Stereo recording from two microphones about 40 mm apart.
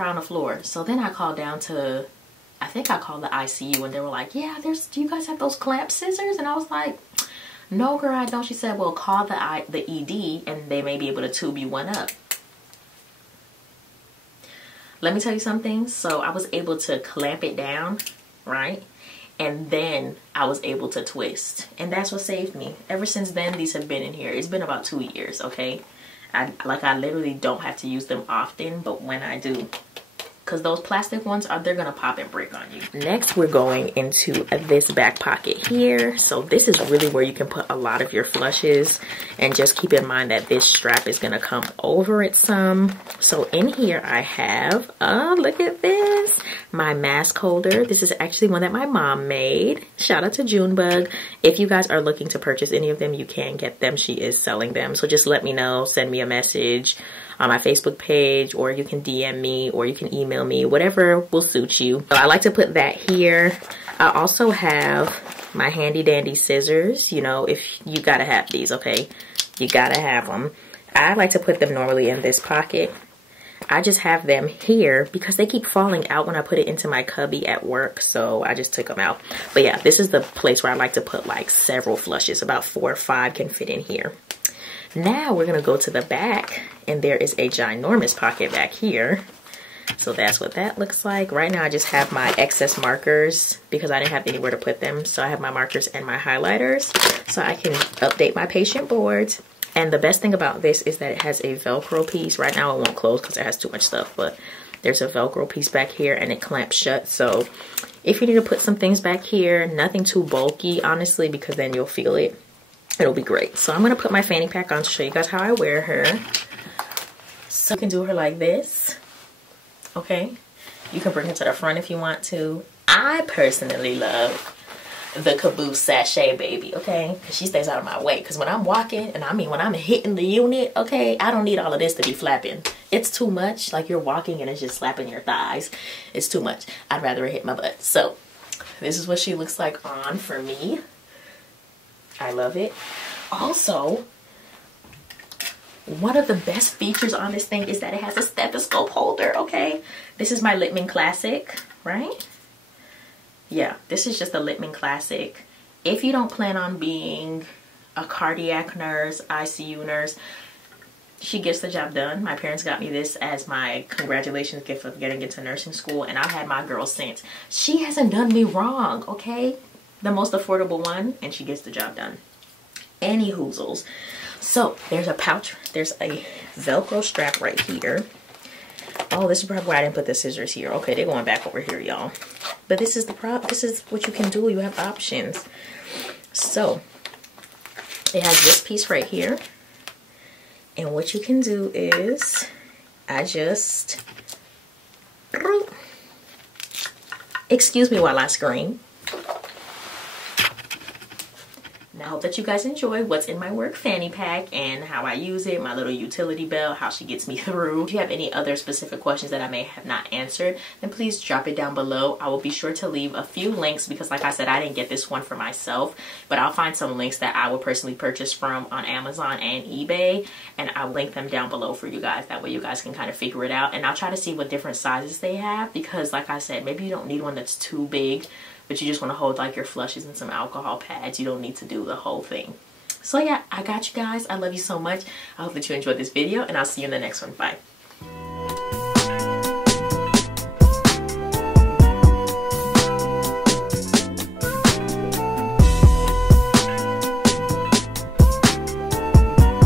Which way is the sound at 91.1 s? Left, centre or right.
Right.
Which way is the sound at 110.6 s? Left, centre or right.
Right.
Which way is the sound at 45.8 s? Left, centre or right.
Right.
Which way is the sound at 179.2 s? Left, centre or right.
Centre.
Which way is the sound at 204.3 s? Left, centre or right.
Centre.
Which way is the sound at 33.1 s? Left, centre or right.
Right.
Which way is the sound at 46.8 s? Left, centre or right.
Right.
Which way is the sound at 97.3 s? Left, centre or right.
Right.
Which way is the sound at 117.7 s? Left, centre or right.
Right.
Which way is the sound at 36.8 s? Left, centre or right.
Centre.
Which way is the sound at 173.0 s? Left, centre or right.
Centre.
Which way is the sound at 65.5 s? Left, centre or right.
Right.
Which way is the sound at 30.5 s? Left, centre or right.
Right.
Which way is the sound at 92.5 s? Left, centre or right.
Right.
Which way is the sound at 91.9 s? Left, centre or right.
Centre.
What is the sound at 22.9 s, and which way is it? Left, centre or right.
Speech, right.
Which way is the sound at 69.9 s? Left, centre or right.
Right.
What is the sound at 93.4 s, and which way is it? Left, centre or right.
Speech, right.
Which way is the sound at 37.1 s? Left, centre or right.
Right.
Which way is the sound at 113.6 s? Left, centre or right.
Right.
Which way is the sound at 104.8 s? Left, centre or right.
Right.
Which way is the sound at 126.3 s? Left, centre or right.
Centre.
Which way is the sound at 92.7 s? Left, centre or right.
Centre.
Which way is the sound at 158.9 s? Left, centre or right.
Right.